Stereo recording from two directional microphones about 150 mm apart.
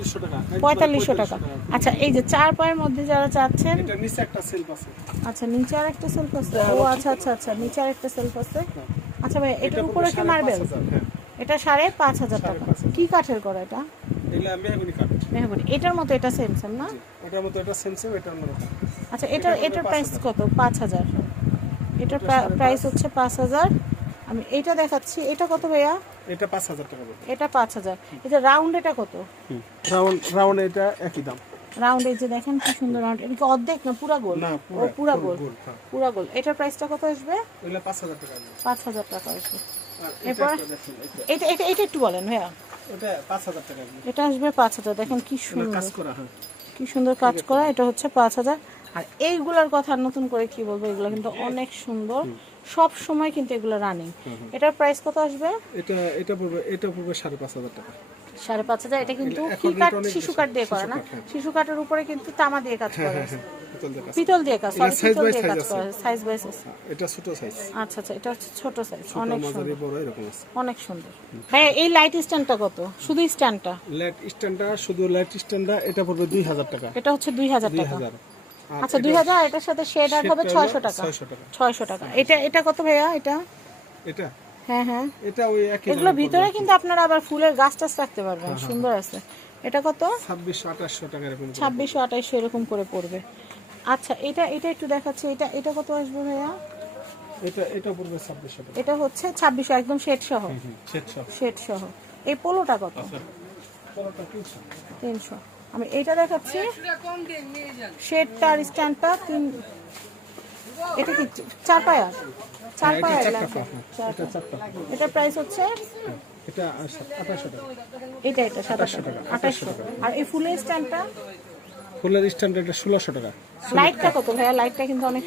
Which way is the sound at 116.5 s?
75° left (ahead or behind).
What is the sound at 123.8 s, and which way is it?
Speech, 15° right (ahead or behind).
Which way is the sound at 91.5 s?
35° left (ahead or behind).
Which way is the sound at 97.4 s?
60° left (ahead or behind).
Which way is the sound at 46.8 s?
10° left (ahead or behind).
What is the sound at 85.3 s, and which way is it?
Speech, 85° left.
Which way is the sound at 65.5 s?
Centre (ahead or behind).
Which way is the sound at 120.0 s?
20° right (ahead or behind).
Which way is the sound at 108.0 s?
15° right (ahead or behind).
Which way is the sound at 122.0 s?
90° left.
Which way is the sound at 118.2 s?
25° right (ahead or behind).